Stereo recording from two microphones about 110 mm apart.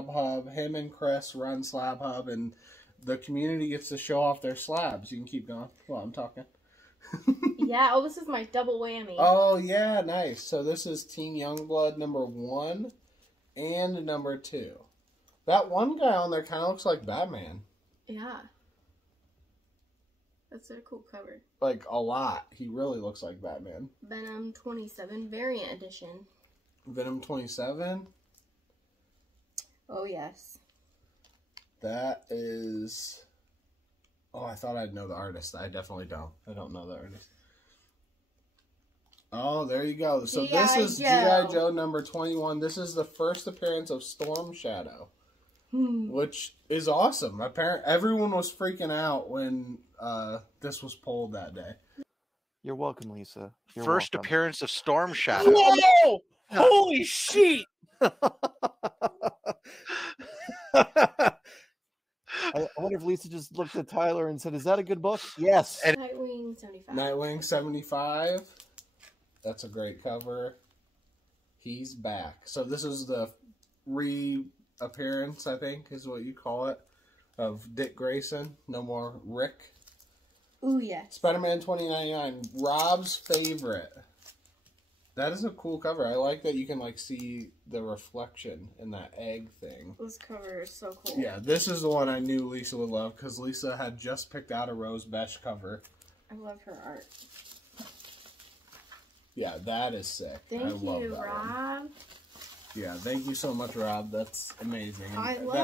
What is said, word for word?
Hub. Him and Chris run Slab Hub, and the community gets to show off their slabs. You can keep going while I'm talking. Yeah, oh, this is my double whammy. Oh, yeah, nice. So this is Team Youngblood number one and number two. That one guy on there kind of looks like Batman. Yeah. That's a cool cover. Like, a lot. He really looks like Batman. Venom twenty-seven Variant Edition. Venom twenty-seven? Oh, yes. That is... Oh, I thought I'd know the artist. I definitely don't. I don't know the artist. Oh, there you go. So G I this is G I Joe number twenty-one. This is the first appearance of Storm Shadow. Hmm. Which is awesome. Apparently, everyone was freaking out when uh, this was pulled that day. You're welcome, Lisa. You're First welcome. appearance of Storm Shadow. Whoa! Holy shit! I, I wonder if Lisa just looked at Tyler and said, "Is that a good book?" Yes. And Nightwing seventy-five. Nightwing seventy-five. That's a great cover. He's back. So this is the re. appearance, I think, is what you call it, of Dick Grayson. No more Rick. Ooh, yeah. Spider-Man twenty ninety-nine. Rob's favorite. That is a cool cover. I like that you can, like, see the reflection in that egg thing. This cover is so cool. Yeah, this is the one I knew Lisa would love, because Lisa had just picked out a Rose Besh cover. I love her art. Yeah, that is sick. Thank I love you, that Rob. One. Yeah, thank you so much, Rob. That's amazing. I love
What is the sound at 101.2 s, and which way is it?
Speech, 30° right (ahead or behind).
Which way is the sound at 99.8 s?
35° left (ahead or behind).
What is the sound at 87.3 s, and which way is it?
Speech, 70° left (ahead or behind).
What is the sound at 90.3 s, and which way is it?
Speech, 25° right (ahead or behind).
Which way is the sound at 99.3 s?
50° left (ahead or behind).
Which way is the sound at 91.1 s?
15° left (ahead or behind).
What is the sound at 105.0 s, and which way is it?
Speech, 30° right (ahead or behind).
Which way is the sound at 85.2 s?
30° left (ahead or behind).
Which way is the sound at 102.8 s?
25° left (ahead or behind).